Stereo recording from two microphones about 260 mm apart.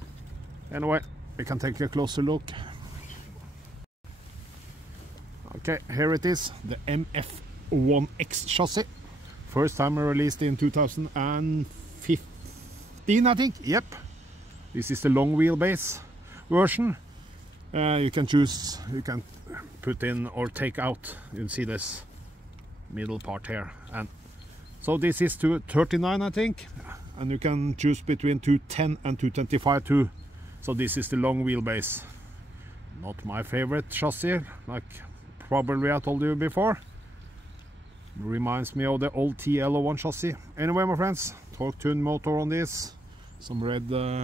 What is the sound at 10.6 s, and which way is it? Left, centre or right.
Speech, right.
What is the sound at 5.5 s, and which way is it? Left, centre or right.
Speech, centre.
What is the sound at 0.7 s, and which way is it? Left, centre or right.
Speech, centre.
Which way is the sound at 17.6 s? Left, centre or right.
Right.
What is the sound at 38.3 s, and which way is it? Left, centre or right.
Speech, centre.